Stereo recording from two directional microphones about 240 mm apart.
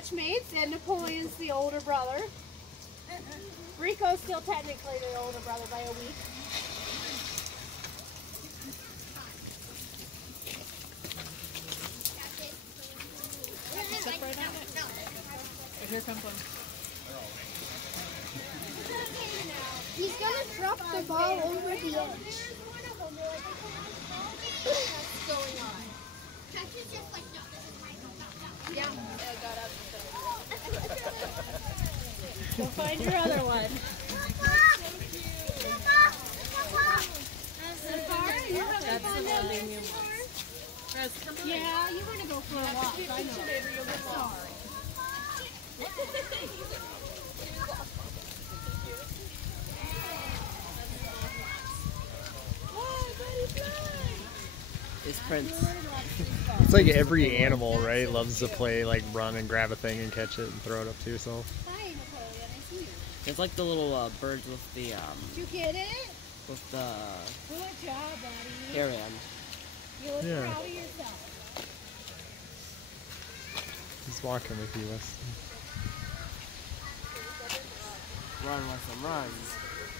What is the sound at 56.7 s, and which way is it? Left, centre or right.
Speech, centre.